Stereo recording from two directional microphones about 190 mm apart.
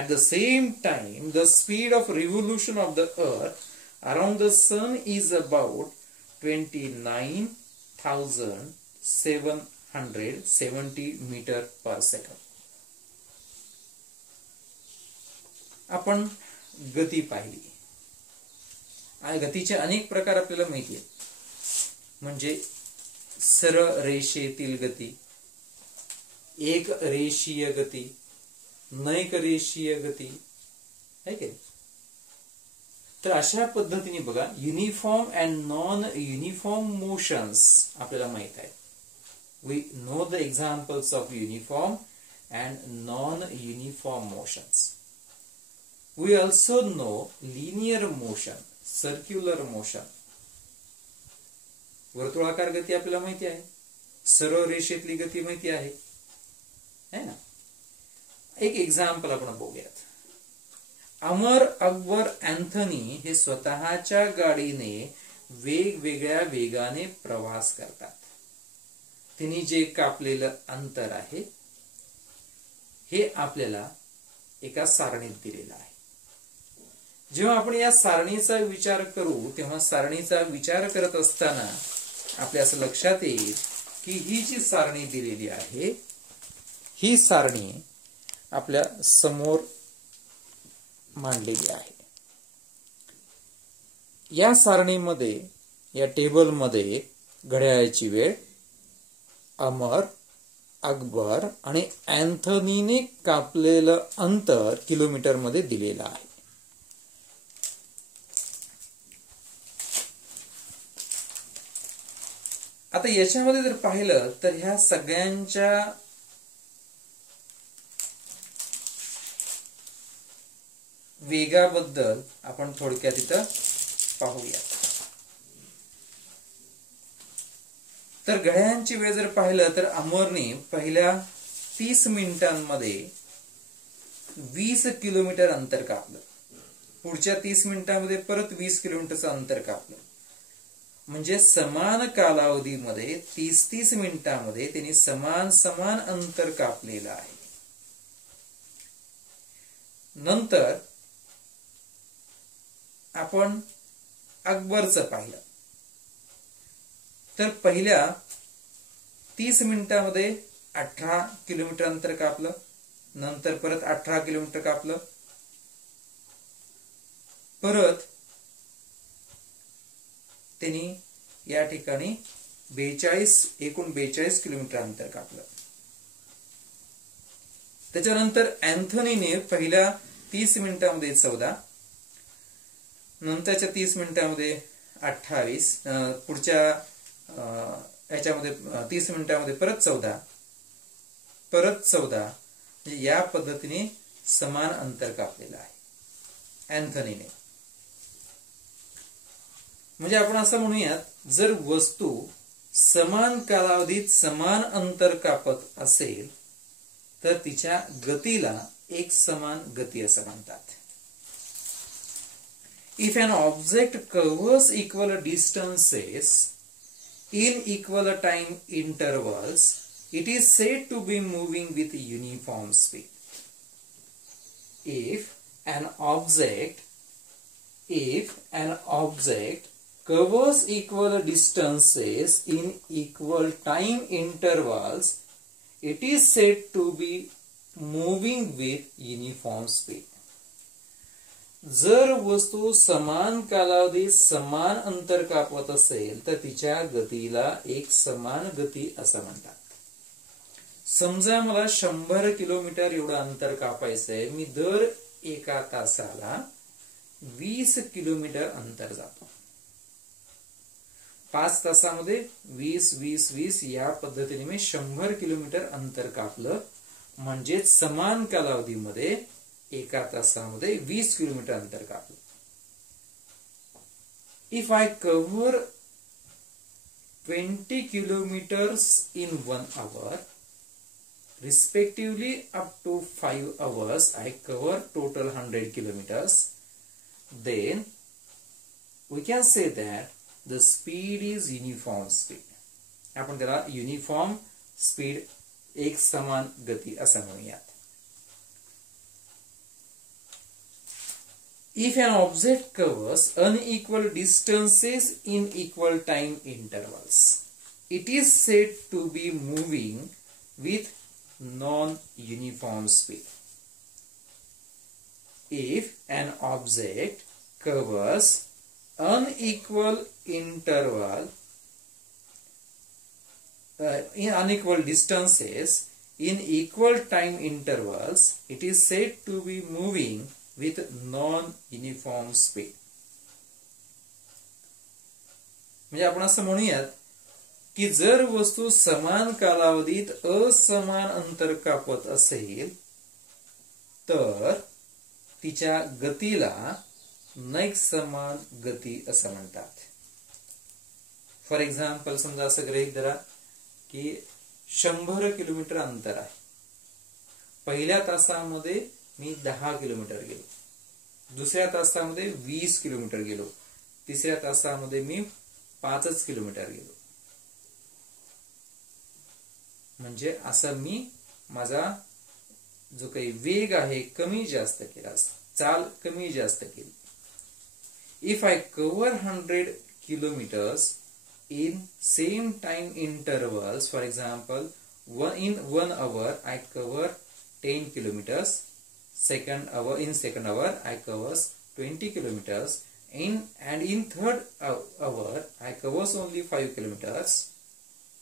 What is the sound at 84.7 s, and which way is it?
Speech, 55° right (ahead or behind).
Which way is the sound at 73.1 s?
45° right (ahead or behind).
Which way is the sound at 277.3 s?
45° right (ahead or behind).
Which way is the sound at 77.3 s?
40° right (ahead or behind).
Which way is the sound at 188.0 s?
50° right (ahead or behind).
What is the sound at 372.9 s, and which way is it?
Speech, 45° right (ahead or behind).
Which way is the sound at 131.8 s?
50° right (ahead or behind).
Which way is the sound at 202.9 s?
45° right (ahead or behind).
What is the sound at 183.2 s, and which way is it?
Speech, 50° right (ahead or behind).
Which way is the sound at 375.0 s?
45° right (ahead or behind).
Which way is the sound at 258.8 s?
45° right (ahead or behind).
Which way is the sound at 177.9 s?
55° right (ahead or behind).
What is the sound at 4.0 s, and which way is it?
Speech, 45° right (ahead or behind).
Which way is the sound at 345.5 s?
50° right (ahead or behind).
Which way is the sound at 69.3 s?
45° right (ahead or behind).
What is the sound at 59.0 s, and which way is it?
Speech, 45° right (ahead or behind).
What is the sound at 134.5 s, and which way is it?
Speech, 55° right (ahead or behind).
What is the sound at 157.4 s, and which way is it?
Speech, 50° right (ahead or behind).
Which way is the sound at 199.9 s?
45° right (ahead or behind).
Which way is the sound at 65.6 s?
45° right (ahead or behind).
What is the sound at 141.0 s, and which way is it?
Speech, 50° right (ahead or behind).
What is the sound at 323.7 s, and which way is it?
Speech, 45° right (ahead or behind).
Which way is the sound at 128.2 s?
55° right (ahead or behind).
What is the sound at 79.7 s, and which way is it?
Speech, 55° right (ahead or behind).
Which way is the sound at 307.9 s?
45° right (ahead or behind).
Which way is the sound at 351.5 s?
45° right (ahead or behind).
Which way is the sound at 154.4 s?
50° right (ahead or behind).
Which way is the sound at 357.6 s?
40° right (ahead or behind).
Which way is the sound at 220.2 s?
45° right (ahead or behind).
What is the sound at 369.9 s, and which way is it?
Speech, 45° right (ahead or behind).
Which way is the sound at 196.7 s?
50° right (ahead or behind).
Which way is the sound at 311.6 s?
45° right (ahead or behind).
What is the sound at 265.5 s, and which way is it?
Speech, 45° right (ahead or behind).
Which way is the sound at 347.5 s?
50° right (ahead or behind).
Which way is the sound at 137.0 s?
50° right (ahead or behind).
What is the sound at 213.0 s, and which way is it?
Speech, 50° right (ahead or behind).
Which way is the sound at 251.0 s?
50° right (ahead or behind).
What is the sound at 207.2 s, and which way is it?
Speech, 45° right (ahead or behind).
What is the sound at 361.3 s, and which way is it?
Speech, 40° right (ahead or behind).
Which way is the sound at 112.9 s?
55° right (ahead or behind).